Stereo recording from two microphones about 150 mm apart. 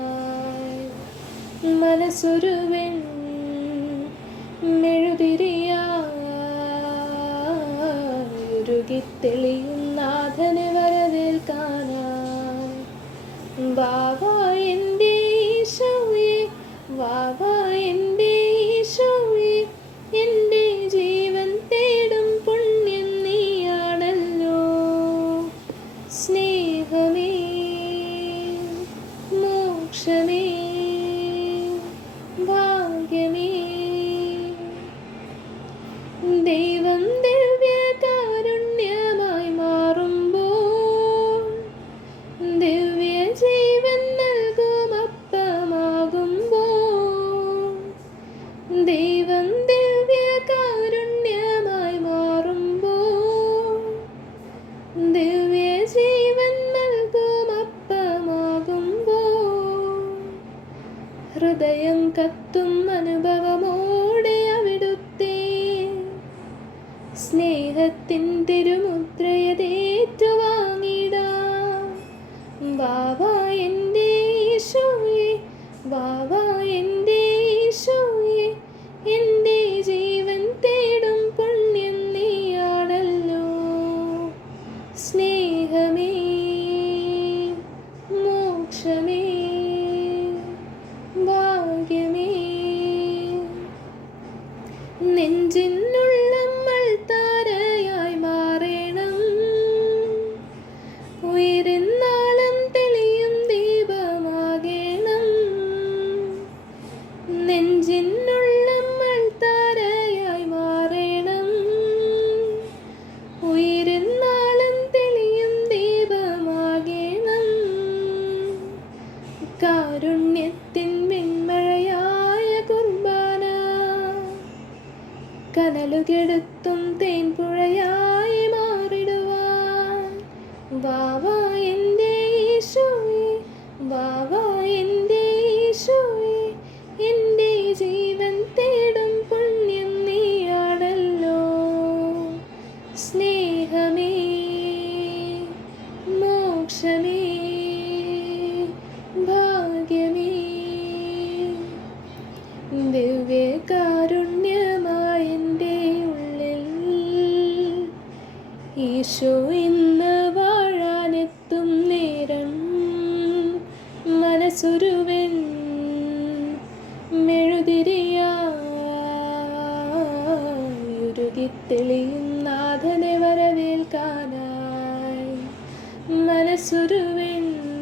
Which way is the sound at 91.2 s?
50° left (ahead or behind).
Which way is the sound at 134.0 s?
55° left (ahead or behind).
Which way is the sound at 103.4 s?
55° left (ahead or behind).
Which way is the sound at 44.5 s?
50° left (ahead or behind).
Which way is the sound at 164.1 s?
45° left (ahead or behind).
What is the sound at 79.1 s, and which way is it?
Female singing, 50° left (ahead or behind).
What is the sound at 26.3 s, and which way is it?
Child singing, 55° left (ahead or behind).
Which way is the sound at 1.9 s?
45° left (ahead or behind).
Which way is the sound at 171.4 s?
45° left (ahead or behind).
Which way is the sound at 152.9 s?
55° left (ahead or behind).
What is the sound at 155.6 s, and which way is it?
Music, 55° left (ahead or behind).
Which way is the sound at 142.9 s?
50° left (ahead or behind).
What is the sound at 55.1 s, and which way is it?
Female singing, 55° left (ahead or behind).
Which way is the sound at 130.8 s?
55° left (ahead or behind).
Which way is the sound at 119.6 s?
55° left (ahead or behind).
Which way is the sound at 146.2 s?
55° left (ahead or behind).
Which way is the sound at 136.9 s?
50° left (ahead or behind).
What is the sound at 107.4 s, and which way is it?
Female singing, 55° left (ahead or behind).